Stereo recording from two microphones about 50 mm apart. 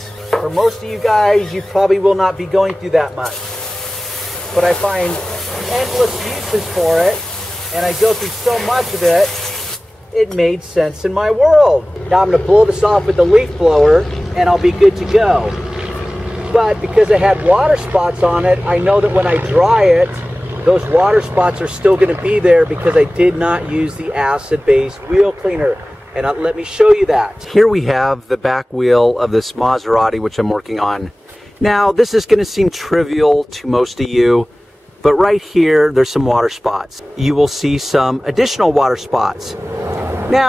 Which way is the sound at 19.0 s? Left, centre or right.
Right.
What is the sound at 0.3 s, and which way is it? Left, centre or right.
Chopping, centre.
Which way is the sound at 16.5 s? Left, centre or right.
Centre.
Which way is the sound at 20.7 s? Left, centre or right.
Centre.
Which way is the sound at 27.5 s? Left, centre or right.
Centre.